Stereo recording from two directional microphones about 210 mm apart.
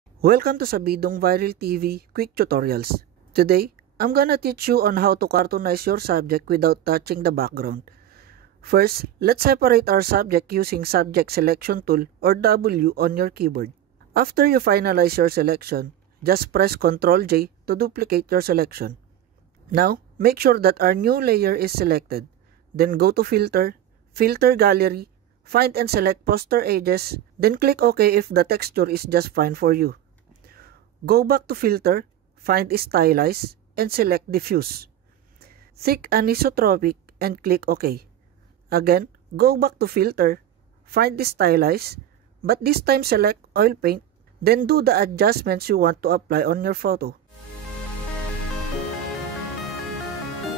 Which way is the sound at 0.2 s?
45° right (ahead or behind).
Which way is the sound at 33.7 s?
45° right (ahead or behind).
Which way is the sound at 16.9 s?
45° right (ahead or behind).